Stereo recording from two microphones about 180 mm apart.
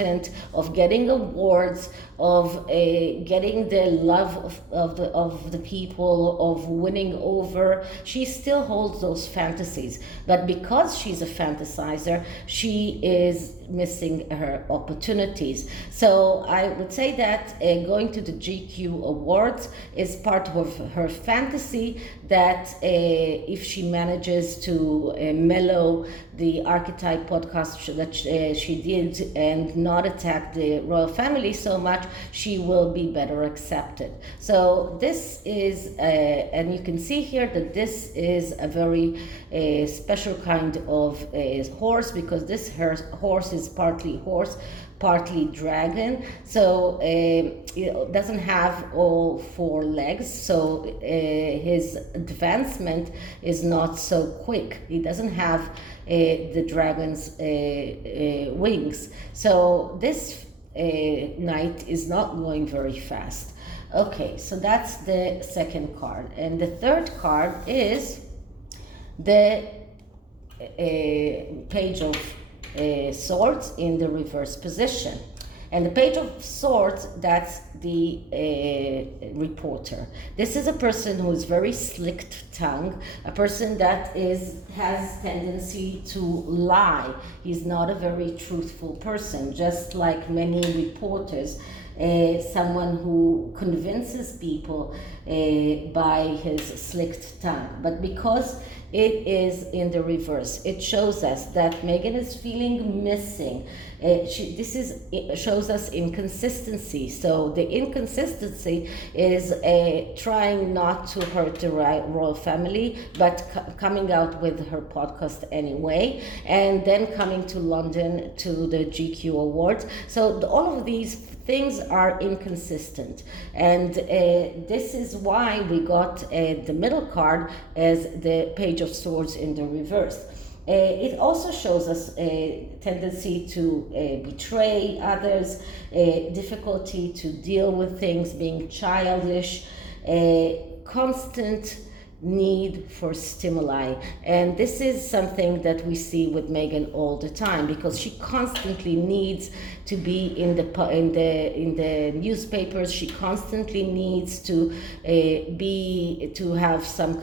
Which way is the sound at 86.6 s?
45° right (ahead or behind).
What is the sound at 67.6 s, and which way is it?
A woman's voice, 55° right (ahead or behind).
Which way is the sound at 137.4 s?
50° right (ahead or behind).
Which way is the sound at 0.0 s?
55° right (ahead or behind).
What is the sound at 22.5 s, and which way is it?
A woman's voice, 50° right (ahead or behind).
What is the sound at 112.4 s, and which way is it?
A woman's voice, 50° right (ahead or behind).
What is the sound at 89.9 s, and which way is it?
A woman's voice, 50° right (ahead or behind).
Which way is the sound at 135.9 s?
50° right (ahead or behind).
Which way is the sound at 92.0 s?
50° right (ahead or behind).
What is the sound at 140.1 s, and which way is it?
A woman's voice, 50° right (ahead or behind).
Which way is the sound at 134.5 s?
50° right (ahead or behind).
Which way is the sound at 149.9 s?
50° right (ahead or behind).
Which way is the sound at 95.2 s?
50° right (ahead or behind).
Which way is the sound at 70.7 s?
55° right (ahead or behind).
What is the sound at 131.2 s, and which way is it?
A woman's voice, 50° right (ahead or behind).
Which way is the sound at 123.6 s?
55° right (ahead or behind).